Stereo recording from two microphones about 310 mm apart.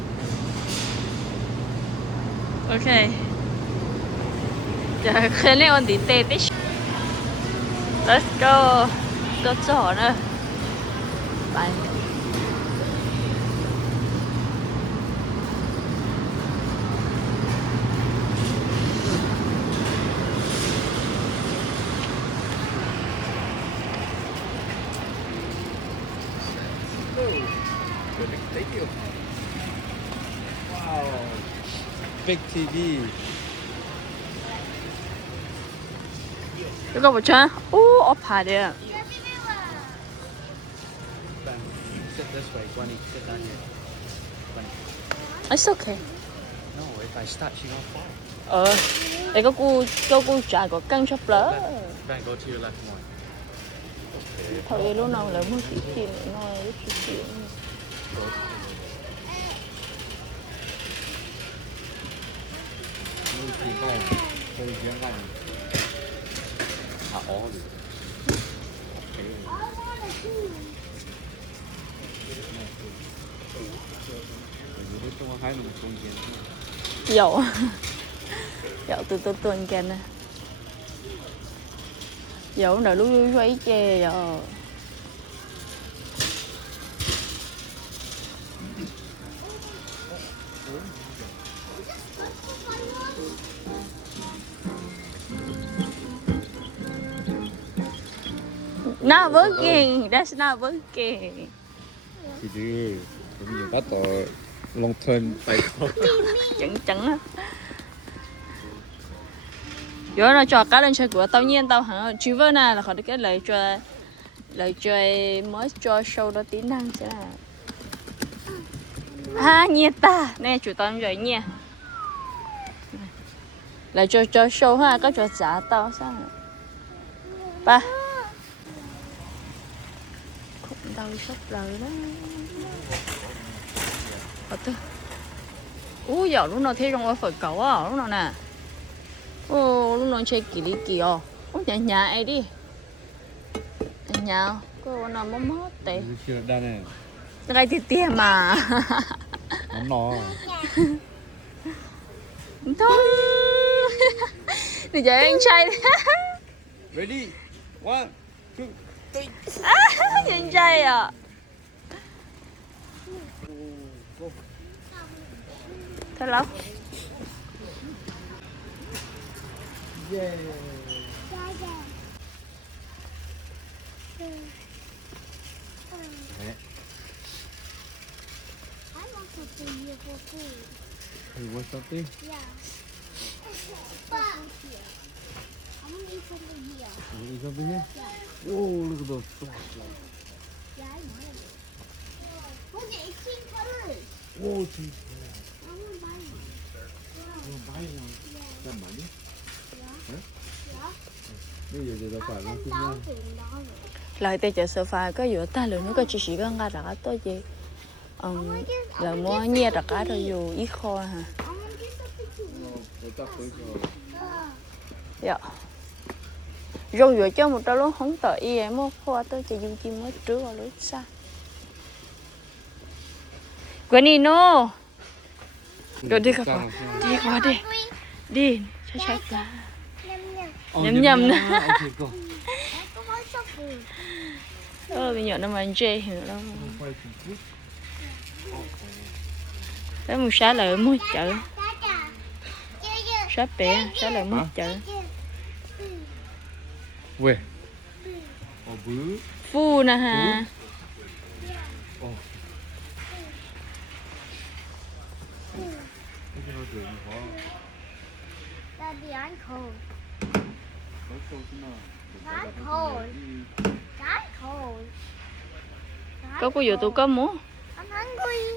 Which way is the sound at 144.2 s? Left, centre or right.
Centre.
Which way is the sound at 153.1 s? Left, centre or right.
Centre.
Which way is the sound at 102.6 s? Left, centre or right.
Left.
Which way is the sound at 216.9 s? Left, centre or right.
Centre.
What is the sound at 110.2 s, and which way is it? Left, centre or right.
A woman's voice, centre.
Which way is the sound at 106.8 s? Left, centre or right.
Centre.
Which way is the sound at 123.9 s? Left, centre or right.
Centre.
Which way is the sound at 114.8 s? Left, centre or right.
Centre.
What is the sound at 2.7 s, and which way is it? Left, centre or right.
Speech, centre.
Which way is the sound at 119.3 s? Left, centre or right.
Centre.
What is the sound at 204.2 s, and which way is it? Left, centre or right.
Speech, centre.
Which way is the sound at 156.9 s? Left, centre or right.
Right.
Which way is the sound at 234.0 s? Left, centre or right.
Centre.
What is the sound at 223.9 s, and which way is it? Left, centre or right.
Speech, centre.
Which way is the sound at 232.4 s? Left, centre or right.
Centre.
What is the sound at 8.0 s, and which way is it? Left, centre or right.
Speech, centre.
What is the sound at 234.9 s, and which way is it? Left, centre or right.
Speech, centre.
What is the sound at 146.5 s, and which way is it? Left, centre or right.
Speech, right.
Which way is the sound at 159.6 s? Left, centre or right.
Centre.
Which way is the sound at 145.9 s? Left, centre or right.
Centre.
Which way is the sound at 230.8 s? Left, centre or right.
Centre.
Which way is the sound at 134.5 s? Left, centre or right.
Centre.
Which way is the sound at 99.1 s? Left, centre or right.
Centre.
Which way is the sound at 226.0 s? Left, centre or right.
Centre.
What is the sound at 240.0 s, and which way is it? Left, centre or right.
Speech, centre.